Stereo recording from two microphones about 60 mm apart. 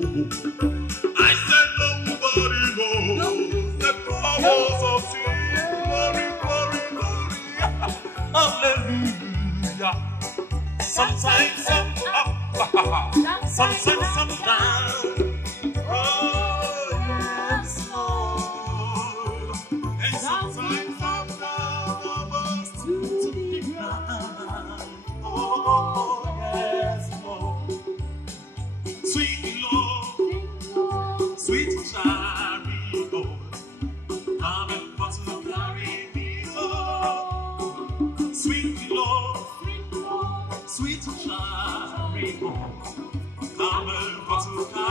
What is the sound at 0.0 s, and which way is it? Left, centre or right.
Music, left.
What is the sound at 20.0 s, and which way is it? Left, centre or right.
Music, left.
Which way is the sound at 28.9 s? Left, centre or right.
Left.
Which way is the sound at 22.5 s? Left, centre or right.
Left.